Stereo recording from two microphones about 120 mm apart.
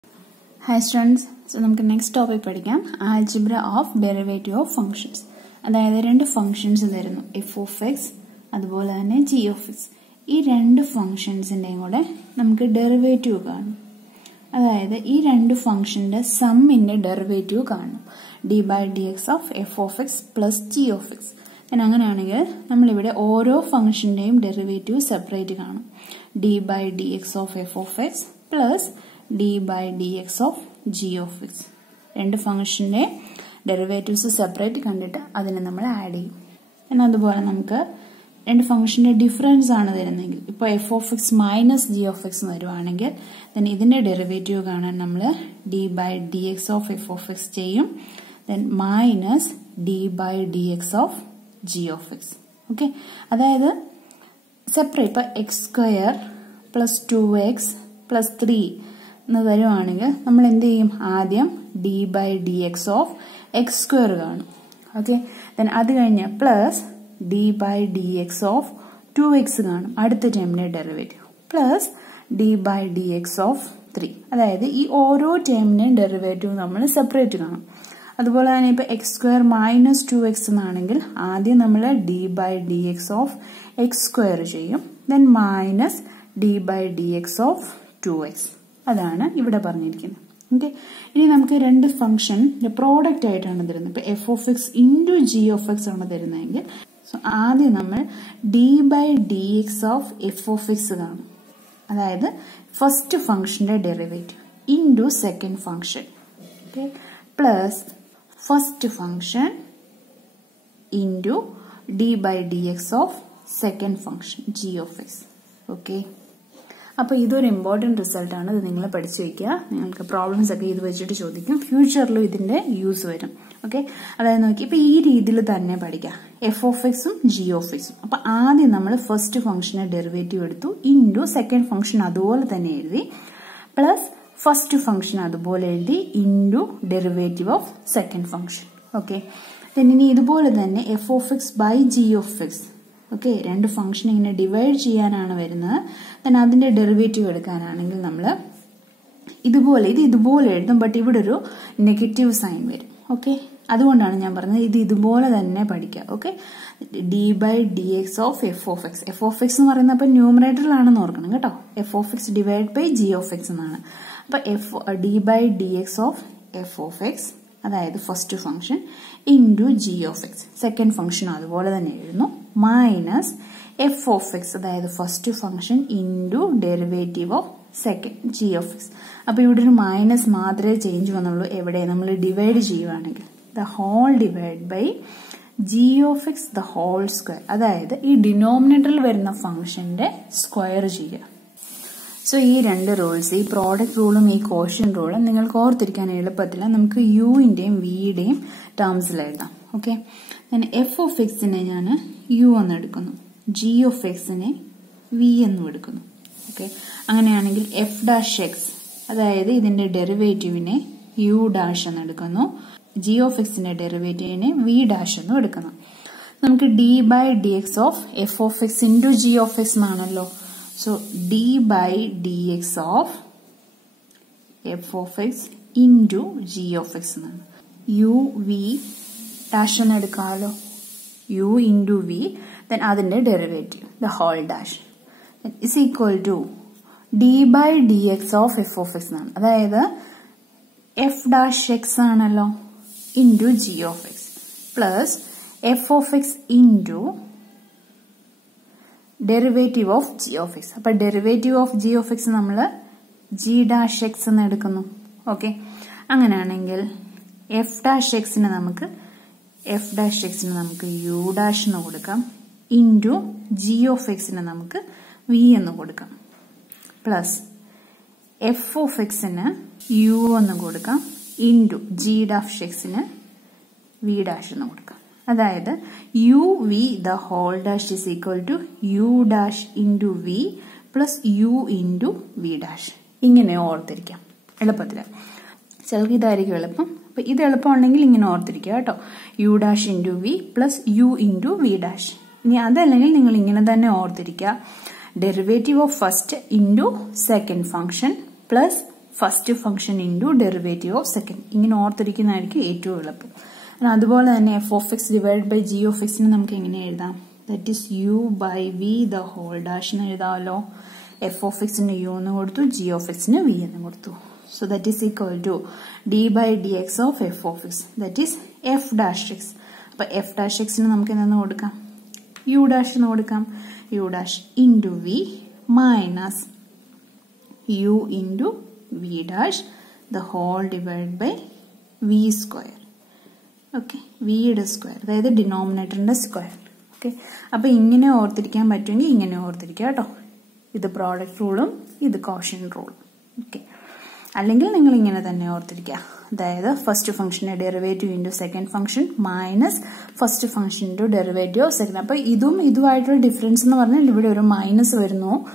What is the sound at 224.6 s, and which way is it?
A woman's voice, 35° right (ahead or behind).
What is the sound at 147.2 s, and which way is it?
A woman's voice, 30° right (ahead or behind).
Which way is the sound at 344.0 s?
20° right (ahead or behind).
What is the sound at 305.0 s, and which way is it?
A woman's voice, 30° right (ahead or behind).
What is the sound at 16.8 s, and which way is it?
A woman's voice, 40° right (ahead or behind).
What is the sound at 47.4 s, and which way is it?
A woman's voice, 45° right (ahead or behind).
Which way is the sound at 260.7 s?
25° right (ahead or behind).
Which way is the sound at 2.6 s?
35° right (ahead or behind).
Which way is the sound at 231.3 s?
15° right (ahead or behind).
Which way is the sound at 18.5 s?
40° right (ahead or behind).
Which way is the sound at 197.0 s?
25° right (ahead or behind).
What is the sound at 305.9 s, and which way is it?
A woman's voice, 45° right (ahead or behind).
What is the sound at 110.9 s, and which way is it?
A woman's voice, 30° right (ahead or behind).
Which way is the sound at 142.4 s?
35° right (ahead or behind).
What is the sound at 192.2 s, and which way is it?
A woman's voice, 30° right (ahead or behind).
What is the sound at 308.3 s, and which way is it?
A woman's voice, 40° right (ahead or behind).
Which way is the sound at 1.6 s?
50° right (ahead or behind).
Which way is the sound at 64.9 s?
25° right (ahead or behind).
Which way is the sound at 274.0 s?
20° right (ahead or behind).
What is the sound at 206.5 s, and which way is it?
A woman's voice, 30° right (ahead or behind).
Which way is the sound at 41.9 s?
30° right (ahead or behind).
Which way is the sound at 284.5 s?
25° right (ahead or behind).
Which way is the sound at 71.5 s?
25° right (ahead or behind).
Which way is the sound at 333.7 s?
30° right (ahead or behind).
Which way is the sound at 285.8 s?
5° right (ahead or behind).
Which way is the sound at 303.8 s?
35° right (ahead or behind).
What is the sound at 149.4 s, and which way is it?
A woman's voice, 30° right (ahead or behind).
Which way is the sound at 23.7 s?
45° right (ahead or behind).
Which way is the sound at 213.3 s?
40° right (ahead or behind).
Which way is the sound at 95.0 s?
40° right (ahead or behind).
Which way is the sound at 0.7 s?
30° right (ahead or behind).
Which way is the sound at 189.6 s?
30° right (ahead or behind).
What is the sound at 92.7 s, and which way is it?
A woman's voice, 40° right (ahead or behind).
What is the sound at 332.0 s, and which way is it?
A woman's voice, 30° right (ahead or behind).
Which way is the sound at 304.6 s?
45° right (ahead or behind).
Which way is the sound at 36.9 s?
50° right (ahead or behind).